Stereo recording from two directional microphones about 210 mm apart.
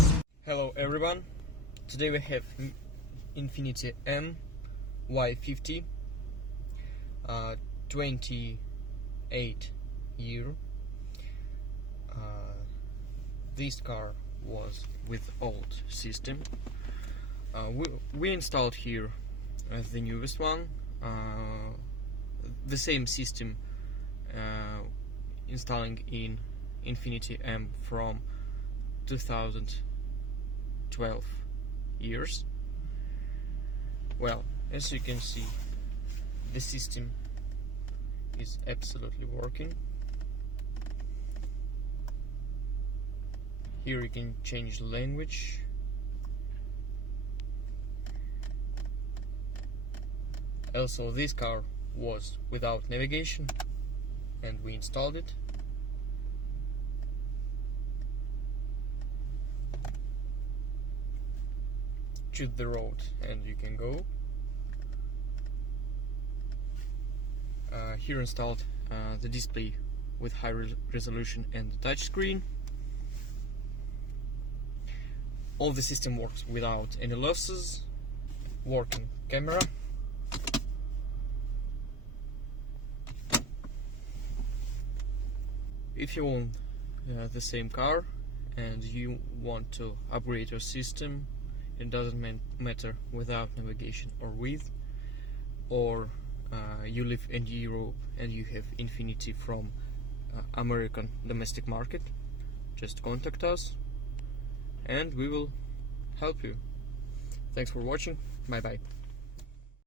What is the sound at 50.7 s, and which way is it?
Speech, 55° left (ahead or behind).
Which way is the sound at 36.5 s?
55° left (ahead or behind).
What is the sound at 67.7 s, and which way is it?
A man's voice, 55° left (ahead or behind).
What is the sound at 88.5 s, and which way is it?
Speech, 60° left (ahead or behind).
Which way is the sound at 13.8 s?
55° left (ahead or behind).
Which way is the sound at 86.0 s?
60° left (ahead or behind).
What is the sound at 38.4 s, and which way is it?
Speech, 55° left (ahead or behind).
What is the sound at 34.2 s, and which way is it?
Speech, 55° left (ahead or behind).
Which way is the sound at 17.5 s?
55° left (ahead or behind).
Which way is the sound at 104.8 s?
55° left (ahead or behind).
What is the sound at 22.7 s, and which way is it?
Speech, 60° left (ahead or behind).